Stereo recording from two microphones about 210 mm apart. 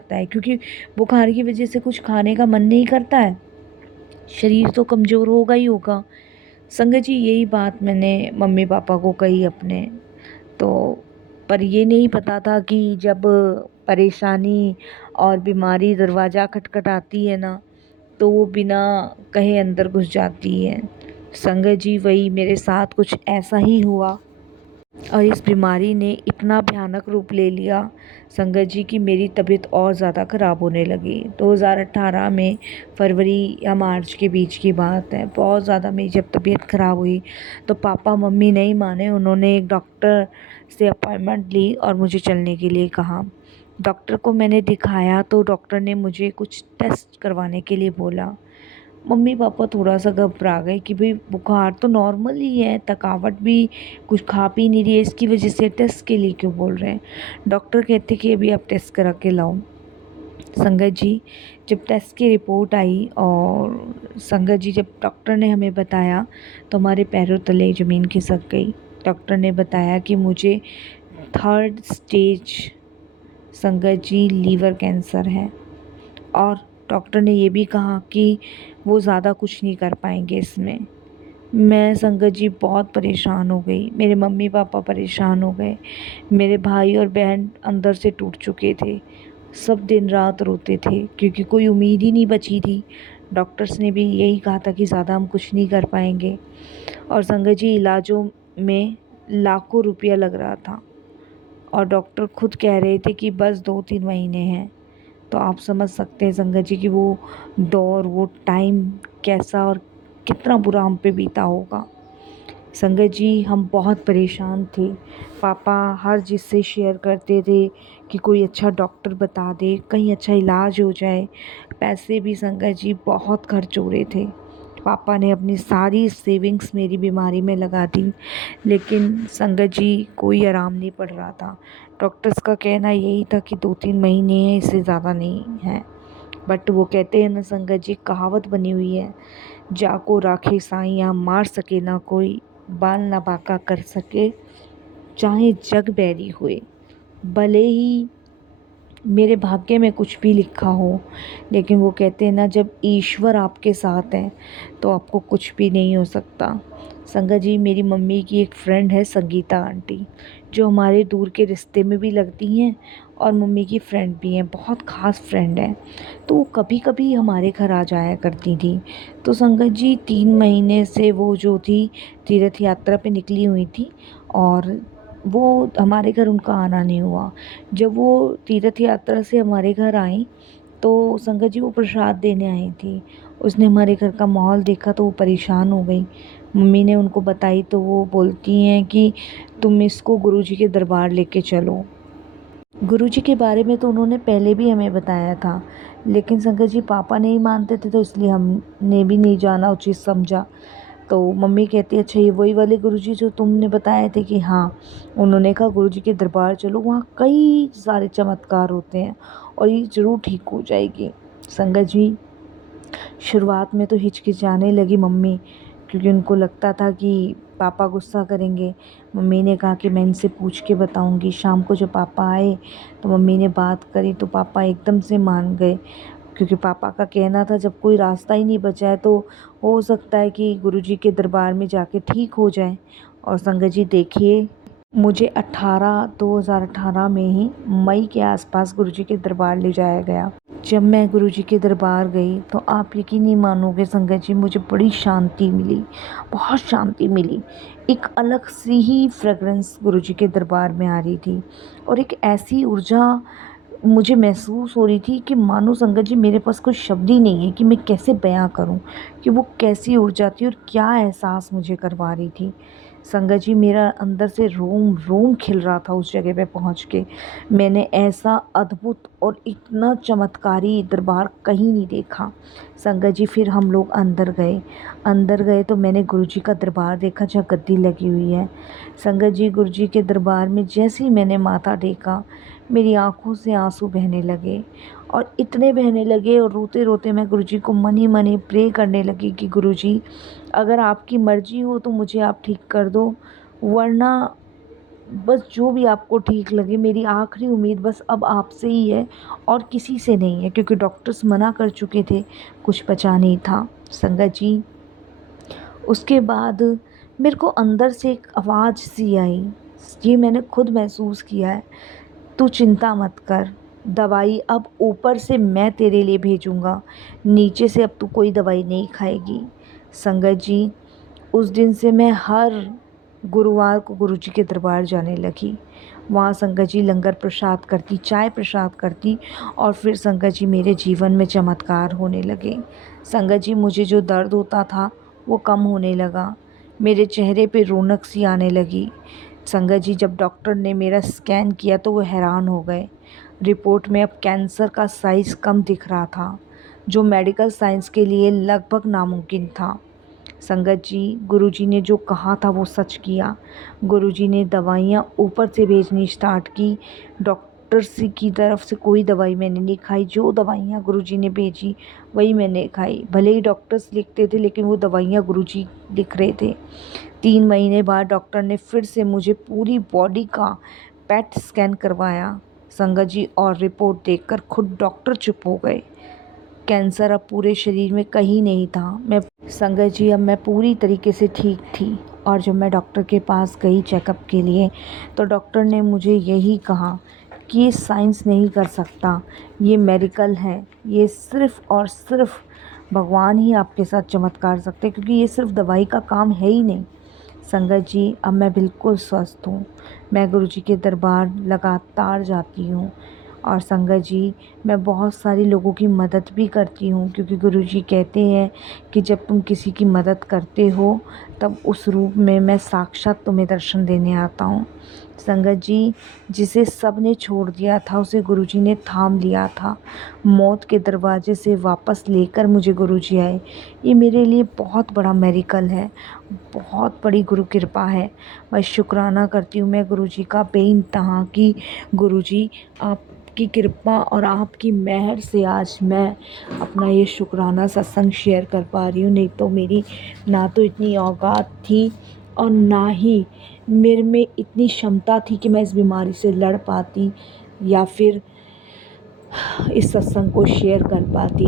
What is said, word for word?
है, क्योंकि बुखार की वजह से कुछ खाने का मन नहीं करता है, शरीर तो कमज़ोर होगा ही होगा। संगत जी यही बात मैंने मम्मी पापा को कही अपने, तो पर ये नहीं पता था कि जब परेशानी और बीमारी दरवाज़ा खटखटाती है ना, तो वो बिना कहे अंदर घुस जाती है। संगत जी वही मेरे साथ कुछ ऐसा ही हुआ और इस बीमारी ने इतना भयानक रूप ले लिया संगत जी कि मेरी तबीयत और ज़्यादा ख़राब होने लगी। दो हज़ार अठारह में फरवरी या मार्च के बीच की बात है। बहुत ज़्यादा मेरी जब तबीयत ख़राब हुई तो पापा मम्मी नहीं माने, उन्होंने एक डॉक्टर से अपॉइंटमेंट ली और मुझे चलने के लिए कहा। डॉक्टर को मैंने दिखाया तो डॉक्टर ने मुझे कुछ टेस्ट करवाने के लिए बोला। मम्मी पापा थोड़ा सा घबरा गए कि भाई बुखार तो नॉर्मल ही है, थकावट भी, कुछ खा पी नहीं रही है, इसकी वजह से टेस्ट के लिए क्यों बोल रहे हैं। डॉक्टर कहते कि अभी आप टेस्ट करा के लाओ। संगत जी जब टेस्ट की रिपोर्ट आई और संगत जी जब डॉक्टर ने हमें बताया तो हमारे पैरों तले ज़मीन खिसक गई। डॉक्टर ने बताया कि मुझे थर्ड स्टेज संगत जी लीवर कैंसर है, और डॉक्टर ने ये भी कहा कि वो ज़्यादा कुछ नहीं कर पाएंगे इसमें। मैं संगत जी बहुत परेशान हो गई, मेरे मम्मी पापा परेशान हो गए, मेरे भाई और बहन अंदर से टूट चुके थे, सब दिन रात रोते थे क्योंकि कोई उम्मीद ही नहीं बची थी। डॉक्टर्स ने भी यही कहा था कि ज़्यादा हम कुछ नहीं कर पाएंगे, और संगत जी इलाजों में लाखों रुपया लग रहा था, और डॉक्टर खुद कह रहे थे कि बस दो तीन महीने हैं। तो आप समझ सकते हैं संगत जी कि वो दौर, वो टाइम कैसा और कितना बुरा हम पे बीता होगा। संगत जी हम बहुत परेशान थे। पापा हर चीज़ से शेयर करते थे कि कोई अच्छा डॉक्टर बता दे, कहीं अच्छा इलाज हो जाए। पैसे भी संगत जी बहुत खर्च हो रहे थे। पापा ने अपनी सारी सेविंग्स मेरी बीमारी में लगा दी, लेकिन संगत जी कोई आराम नहीं पड़ रहा था। डॉक्टर्स का कहना यही था कि दो तीन महीने हैं, इससे ज़्यादा नहीं है। बट वो कहते हैं ना संगत जी, कहावत बनी हुई है, जाको राखे साइयाँ मार सके ना कोई, बाल ना बाका कर सके चाहे जग बैरी हुए। भले ही मेरे भाग्य में कुछ भी लिखा हो, लेकिन वो कहते हैं ना, जब ईश्वर आपके साथ है तो आपको कुछ भी नहीं हो सकता। संगत जी मेरी मम्मी की एक फ्रेंड है संगीता आंटी, जो हमारे दूर के रिश्ते में भी लगती हैं और मम्मी की फ्रेंड भी हैं, बहुत ख़ास फ्रेंड है। तो वो कभी कभी हमारे घर आ जाया करती थी। तो संगत जी तीन महीने से वो जो थी तीर्थ यात्रा पे निकली हुई थी, और वो हमारे घर उनका आना नहीं हुआ। जब वो तीर्थ यात्रा से हमारे घर आई तो संगत जी वो प्रसाद देने आई थी। उसने हमारे घर का माहौल देखा तो वो परेशान हो गई। मम्मी ने उनको बताई तो वो बोलती हैं कि तुम इसको गुरुजी के दरबार लेके चलो। गुरुजी के बारे में तो उन्होंने पहले भी हमें बताया था, लेकिन संगत जी पापा नहीं मानते थे, तो इसलिए हमने भी नहीं जाना उचित समझा। तो मम्मी कहती है अच्छा ये वही वाले गुरुजी जो तुमने बताए थे? कि हाँ। उन्होंने कहा गुरुजी के दरबार चलो, वहाँ कई सारे चमत्कार होते हैं और ये ज़रूर ठीक हो जाएगी। संगत जी शुरुआत में तो हिचकिचाने लगी मम्मी, क्योंकि उनको लगता था कि पापा गुस्सा करेंगे। मम्मी ने कहा कि मैं इनसे पूछ के बताऊंगी। शाम को जब पापा आए तो मम्मी ने बात करी तो पापा एकदम से मान गए, क्योंकि पापा का कहना था जब कोई रास्ता ही नहीं बचा है तो हो सकता है कि गुरुजी के दरबार में जाके ठीक हो जाए। और संगत जी देखिए, मुझे अठारह दो हज़ार अठारह में ही मई के आसपास गुरुजी के दरबार ले जाया गया। जब मैं गुरुजी के दरबार गई तो आप यकीन नहीं मानोगे संगत जी, मुझे बड़ी शांति मिली, बहुत शांति मिली। एक अलग सी ही फ्रेगरेंस गुरुजी के दरबार में आ रही थी और एक ऐसी ऊर्जा मुझे महसूस हो रही थी कि मानो संगत जी मेरे पास कोई शब्द ही नहीं है कि मैं कैसे बयां करूं कि वो कैसी ऊर्जा थी और क्या एहसास मुझे करवा रही थी। संगत जी मेरा अंदर से रोम रोम खिल रहा था उस जगह पे पहुंच के। मैंने ऐसा अद्भुत और इतना चमत्कारी दरबार कहीं नहीं देखा। संगत जी फिर हम लोग अंदर गए अंदर गए तो मैंने गुरुजी का दरबार देखा जहाँ गद्दी लगी हुई है। संगत जी गुरुजी के दरबार में जैसे ही मैंने माथा टेका, मेरी आंखों से आंसू बहने लगे और इतने बहने लगे और रोते रोते मैं गुरुजी को मन ही मन प्रे करने लगी कि गुरुजी अगर आपकी मर्ज़ी हो तो मुझे आप ठीक कर दो, वरना बस जो भी आपको ठीक लगे। मेरी आखिरी उम्मीद बस अब आपसे ही है और किसी से नहीं है, क्योंकि डॉक्टर्स मना कर चुके थे, कुछ बचा नहीं था। संगत जी उसके बाद मेरे को अंदर से एक आवाज़ सी आई, ये मैंने खुद महसूस किया है, तू चिंता मत कर, दवाई अब ऊपर से मैं तेरे लिए भेजूँगा, नीचे से अब तू कोई दवाई नहीं खाएगी। संगत जी उस दिन से मैं हर गुरुवार को गुरुजी के दरबार जाने लगी। वहाँ संगत जी लंगर प्रसाद करती, चाय प्रसाद करती और फिर संगत जी मेरे जीवन में चमत्कार होने लगे। संगत जी मुझे जो दर्द होता था वो कम होने लगा, मेरे चेहरे पे रौनक सी आने लगी। संगत जी जब डॉक्टर ने मेरा स्कैन किया तो वो हैरान हो गए। रिपोर्ट में अब कैंसर का साइज़ कम दिख रहा था, जो मेडिकल साइंस के लिए लगभग नामुमकिन था। संगत जी गुरुजी ने जो कहा था वो सच किया। गुरुजी ने दवाइयाँ ऊपर से भेजनी स्टार्ट की। डॉक्टर से की तरफ से कोई दवाई मैंने नहीं खाई, जो दवाइयाँ गुरुजी ने भेजी वही मैंने खाई। भले ही डॉक्टर्स लिखते थे लेकिन वो दवाइयाँ गुरुजी लिख रहे थे। तीन महीने बाद डॉक्टर ने फिर से मुझे पूरी बॉडी का पेट स्कैन करवाया संगत जी, और रिपोर्ट देखकर खुद डॉक्टर चुप हो गए। कैंसर अब पूरे शरीर में कहीं नहीं था। मैं संगत जी अब मैं पूरी तरीके से ठीक थी और जब मैं डॉक्टर के पास गई चेकअप के लिए तो डॉक्टर ने मुझे यही कहा कि ये साइंस नहीं कर सकता, ये मेडिकल है, ये सिर्फ़ और सिर्फ भगवान ही आपके साथ चमत्कार सकते हैं, क्योंकि ये सिर्फ दवाई का काम है ही नहीं। संगत जी अब मैं बिल्कुल स्वस्थ हूँ। मैं गुरुजी के दरबार लगातार जाती हूँ और संगत जी मैं बहुत सारी लोगों की मदद भी करती हूँ, क्योंकि गुरुजी कहते हैं कि जब तुम किसी की मदद करते हो तब उस रूप में मैं साक्षात तुम्हें दर्शन देने आता हूँ। संगत जी जिसे सब ने छोड़ दिया था उसे गुरुजी ने थाम लिया था। मौत के दरवाजे से वापस लेकर मुझे गुरुजी आए। ये मेरे लिए बहुत बड़ा मेरिकल है, बहुत बड़ी गुरु कृपा है। मैं शुक्राना करती हूँ मैं गुरुजी का बेइंतहा कि गुरुजी आपकी कृपा और आपकी मेहर से आज मैं अपना ये शुक्राना सत्संग शेयर कर पा रही हूँ। नहीं तो मेरी ना तो इतनी औकात थी और ना ही मेरे में इतनी क्षमता थी कि मैं इस बीमारी से लड़ पाती या फिर इस सत्संग को शेयर कर पाती।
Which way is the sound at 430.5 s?
55° right (ahead or behind).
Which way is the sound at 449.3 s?
30° right (ahead or behind).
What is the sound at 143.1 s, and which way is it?
A woman's voice, 45° right (ahead or behind).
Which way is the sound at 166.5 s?
45° right (ahead or behind).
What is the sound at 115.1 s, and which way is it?
A woman's voice, 35° right (ahead or behind).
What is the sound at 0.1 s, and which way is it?
A woman's voice, 40° right (ahead or behind).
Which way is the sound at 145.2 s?
40° right (ahead or behind).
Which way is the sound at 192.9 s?
40° right (ahead or behind).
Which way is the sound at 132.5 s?
50° right (ahead or behind).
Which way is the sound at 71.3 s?
45° right (ahead or behind).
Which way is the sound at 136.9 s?
45° right (ahead or behind).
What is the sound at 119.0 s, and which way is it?
A woman's voice, 45° right (ahead or behind).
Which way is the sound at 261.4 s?
35° right (ahead or behind).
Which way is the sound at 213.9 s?
35° right (ahead or behind).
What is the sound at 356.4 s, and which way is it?
A woman's voice, 40° right (ahead or behind).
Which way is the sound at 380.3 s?
45° right (ahead or behind).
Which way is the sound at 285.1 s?
35° right (ahead or behind).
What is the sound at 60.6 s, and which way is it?
Speech, 50° right (ahead or behind).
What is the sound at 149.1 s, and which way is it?
A woman's voice, 50° right (ahead or behind).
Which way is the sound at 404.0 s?
35° right (ahead or behind).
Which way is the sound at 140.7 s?
45° right (ahead or behind).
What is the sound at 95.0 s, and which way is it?
Speech, 45° right (ahead or behind).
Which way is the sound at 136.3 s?
45° right (ahead or behind).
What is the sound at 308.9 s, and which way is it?
A woman's voice, 35° right (ahead or behind).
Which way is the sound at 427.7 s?
35° right (ahead or behind).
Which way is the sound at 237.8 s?
35° right (ahead or behind).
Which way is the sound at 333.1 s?
35° right (ahead or behind).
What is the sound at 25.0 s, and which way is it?
A woman's voice, 45° right (ahead or behind).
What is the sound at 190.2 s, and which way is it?
Speech, 40° right (ahead or behind).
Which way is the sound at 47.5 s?
55° right (ahead or behind).